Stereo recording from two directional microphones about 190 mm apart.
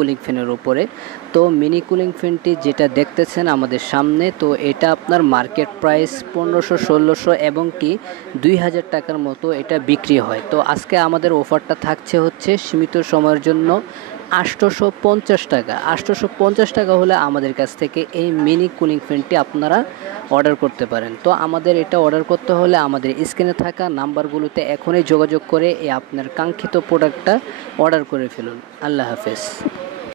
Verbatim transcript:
Cooling ফ্যানের উপরে। তো মিনি কুলিং ফ্যানটি যেটা দেখতেছেন আমাদের সামনে, তো এটা আপনার মার্কেট প্রাইস পনেরোশো ষোলোশো এবং কি দুই হাজার টাকার মতো এটা বিক্রি হয়। তো আজকে আমাদের অফারটা থাকছে হচ্ছে সীমিত সময়ের জন্য আটশোশো পঞ্চাশ টাকা। আটশোশো পঞ্চাশ টাকা হলে আমাদের কাছ থেকে এই মিনি কুলিং ফ্যানটি আপনারা অর্ডার করতে পারেন। তো আমাদের এটা অর্ডার করতে হলে আমাদের স্ক্রিনে থাকা নাম্বারগুলোতে এখনই যোগাযোগ করে এই আপনার কাঙ্ক্ষিত প্রোডাক্টটা অর্ডার করে ফেলুন। আল্লাহ হাফেজ।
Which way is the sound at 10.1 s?
55° right (ahead or behind).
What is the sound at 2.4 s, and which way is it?
Speech, 50° right (ahead or behind).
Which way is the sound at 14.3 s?
45° right (ahead or behind).